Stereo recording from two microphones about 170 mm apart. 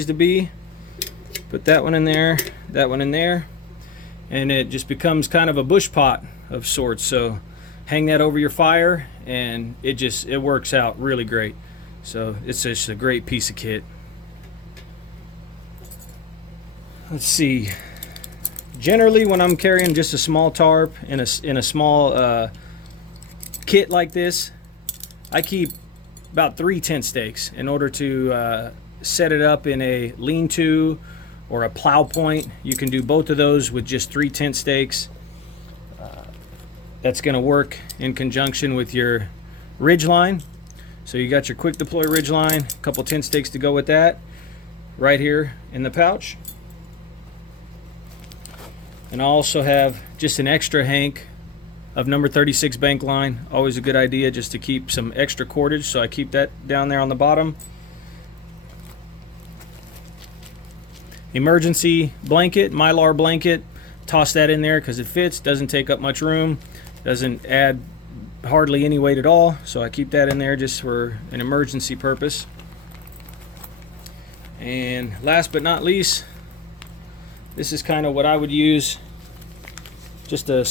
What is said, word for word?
to be. Put that one in there, that one in there, and it just becomes kind of a bush pot of sorts. So hang that over your fire and it just it works out really great. So it's just a great piece of kit. Let's see, generally when I'm carrying just a small tarp in a, in a small uh, kit like this, I keep about three tent stakes in order to uh, set it up in a lean-to or a plow point. You can do both of those with just three tent stakes. Uh, that's going to work in conjunction with your ridge line. So you got your quick deploy ridge line, a couple tent stakes to go with that, right here in the pouch. And I also have just an extra hank of number thirty-six bank line. Always a good idea just to keep some extra cordage, so I keep that down there on the bottom. Emergency blanket, Mylar blanket, toss that in there because it fits, doesn't take up much room, doesn't add hardly any weight at all, so I keep that in there just for an emergency purpose. And last but not least, this is kind of what I would use, just a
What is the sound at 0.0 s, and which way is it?
Speech, 60° left (ahead or behind).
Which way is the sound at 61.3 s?
55° left (ahead or behind).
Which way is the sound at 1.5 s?
65° left (ahead or behind).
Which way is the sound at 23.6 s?
65° left (ahead or behind).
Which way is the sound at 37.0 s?
50° left (ahead or behind).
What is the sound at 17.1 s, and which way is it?
Speech, 50° left (ahead or behind).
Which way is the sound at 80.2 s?
40° left (ahead or behind).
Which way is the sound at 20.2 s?
60° left (ahead or behind).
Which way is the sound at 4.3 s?
50° left (ahead or behind).